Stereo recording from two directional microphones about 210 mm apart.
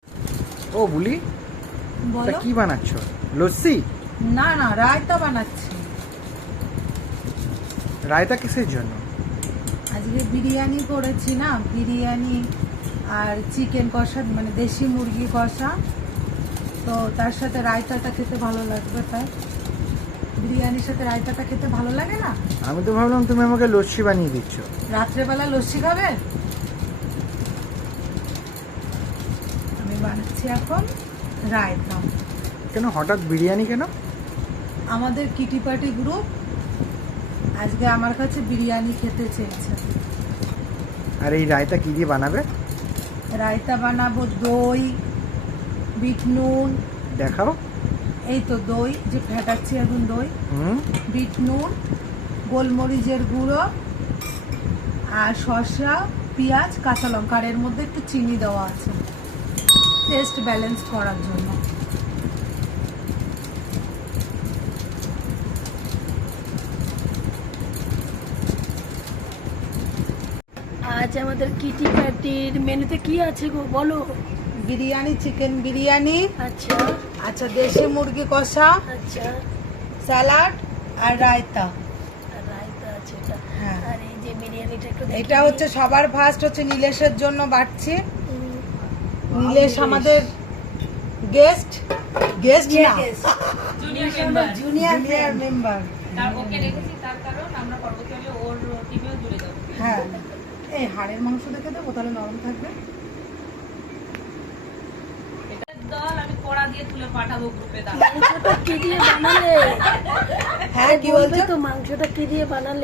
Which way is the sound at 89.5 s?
30° left (ahead or behind).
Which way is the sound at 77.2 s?
20° left (ahead or behind).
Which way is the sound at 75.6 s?
25° left (ahead or behind).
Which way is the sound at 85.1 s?
45° left (ahead or behind).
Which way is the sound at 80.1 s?
30° left (ahead or behind).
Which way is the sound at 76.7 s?
Centre (ahead or behind).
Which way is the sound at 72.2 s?
Centre (ahead or behind).